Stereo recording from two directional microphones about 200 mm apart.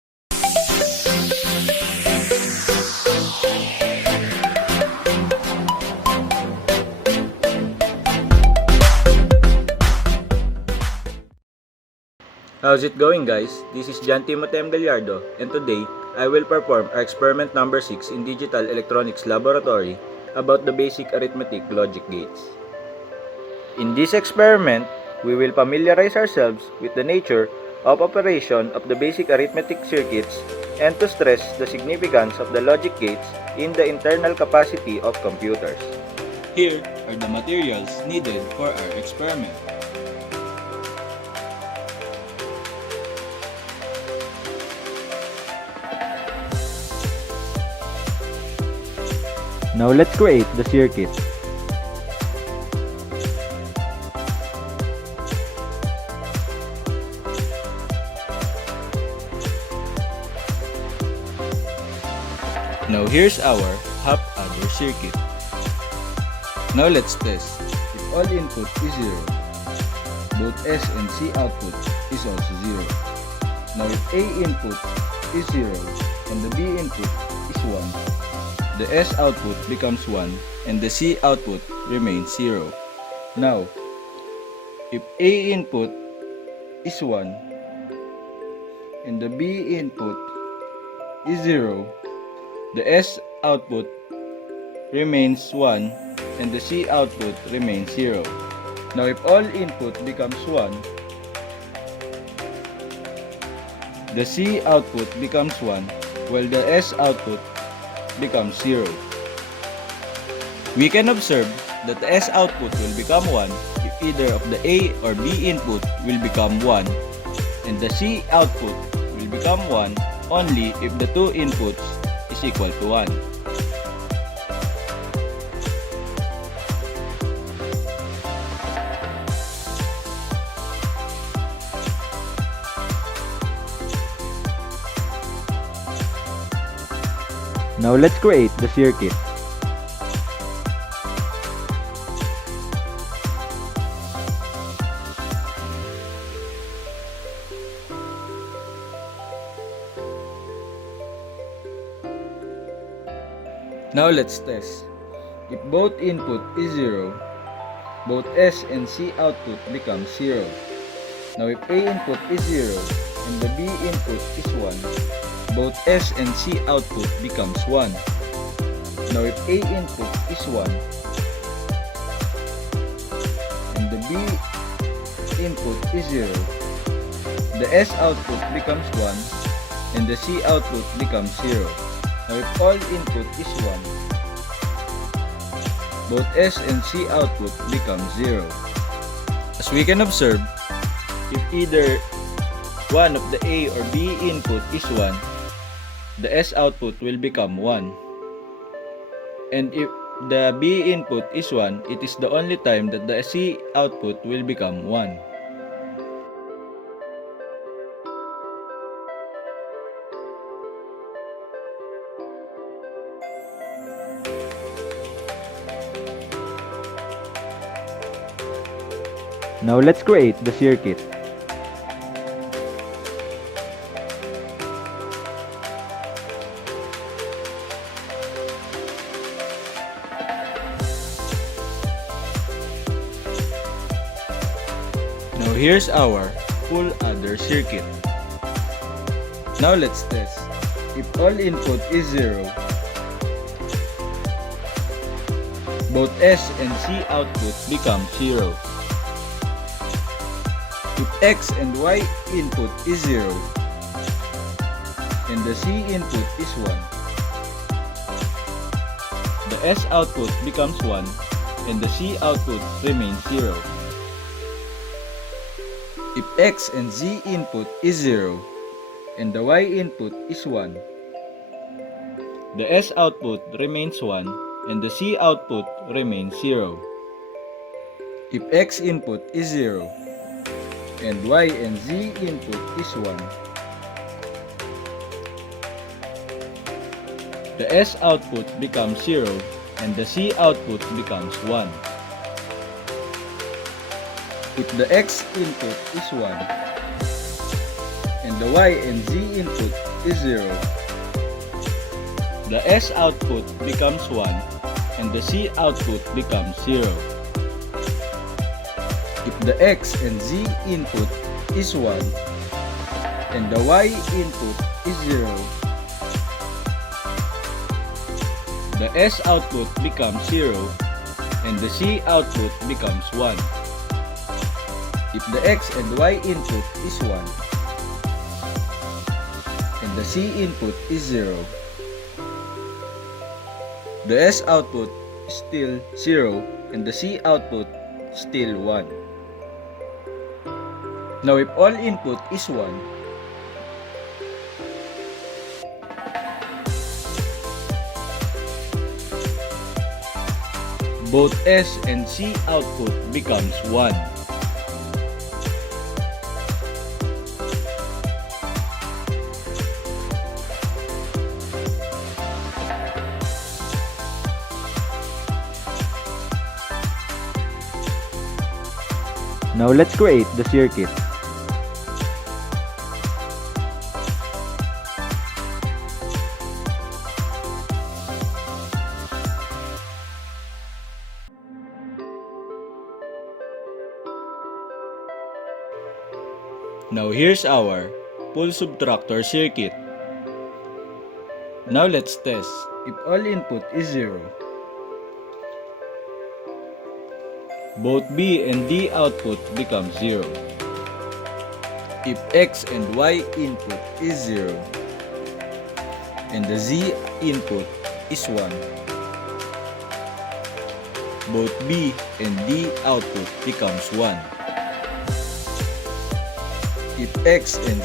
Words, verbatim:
How's it going, guys? This is John Timothy M. Gallardo, and today I will perform our experiment number six in Digital Electronics Laboratory about the basic arithmetic logic gates. In this experiment, we will familiarize ourselves with the nature of operation of the basic arithmetic circuits and to stress the significance of the logic gates in the internal capacity of computers. Here are the materials needed for our experiment. Now let's create the circuit. Now here's our half adder circuit. Now let's test. If all input is zero, both S and C output is also zero. Now if A input is zero and the B input is one, the S output becomes one and the C output remains zero. Now, if A input is one and the B input is zero, the S output remains one and the C output remains zero. Now, if all input becomes one, the C output becomes one while the S output becomes zero. We can observe that the S output will become one if either of the A or B input will become one, and the C output will become one only if the two inputs is equal to one. Now let's create the circuit. Now let's test. If both input is zero, both S and C output becomes zero. Now if A input is zero and the B input is one, both S and C output becomes one. Now if A input is one and the B input is zero, the S output becomes one and the C output becomes zero. Now if all input is one, both S and C output becomes zero. As we can observe, if either one of the A or B input is one, the S output will become one. And if the B input is one, it is the only time that the C output will become one. Now let's create the circuit. Now here's our full adder circuit. Now let's test. If all input is zero, both S and C outputs become zero. If X and Y input is zero, and the C input is one, the S output becomes one, and the C output remains zero. If X and Z input is zero, and the Y input is one, the S output remains one, and the C output remains zero. If X input is zero, and Y and Z input is one, the S output becomes zero, and the C output becomes one. If the X input is one, and the Y and Z input is zero, the S output becomes one, and the C output becomes zero. If the X and Z input is one, and the Y input is zero, the S output becomes zero, and the C output becomes one. If the X and Y input is one, and the C input is zero, the S output is still zero, and the C output still one. Now if all input is one, both S and C output becomes one. Now let's create the circuit. Now here's our pull subtractor circuit. Now let's test. If all input is zero, both B and D output become zero. If X and Y input is zero, and the Z input is one, both B and D output becomes one. If X and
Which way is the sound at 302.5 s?
45° left (ahead or behind).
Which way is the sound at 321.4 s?
50° left (ahead or behind).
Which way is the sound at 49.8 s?
Centre (ahead or behind).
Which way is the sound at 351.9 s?
45° left (ahead or behind).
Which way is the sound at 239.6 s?
50° left (ahead or behind).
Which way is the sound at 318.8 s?
50° left (ahead or behind).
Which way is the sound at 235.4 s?
40° left (ahead or behind).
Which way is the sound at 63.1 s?
45° left (ahead or behind).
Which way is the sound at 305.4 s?
40° left (ahead or behind).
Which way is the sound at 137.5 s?
Centre (ahead or behind).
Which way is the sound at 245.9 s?
55° left (ahead or behind).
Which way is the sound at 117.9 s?
45° left (ahead or behind).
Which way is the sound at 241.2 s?
55° left (ahead or behind).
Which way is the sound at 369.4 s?
Centre (ahead or behind).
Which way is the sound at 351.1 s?
55° left (ahead or behind).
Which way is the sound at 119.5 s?
40° left (ahead or behind).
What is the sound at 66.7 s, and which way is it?
Speech, 45° left (ahead or behind).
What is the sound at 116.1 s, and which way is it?
Speech, 45° left (ahead or behind).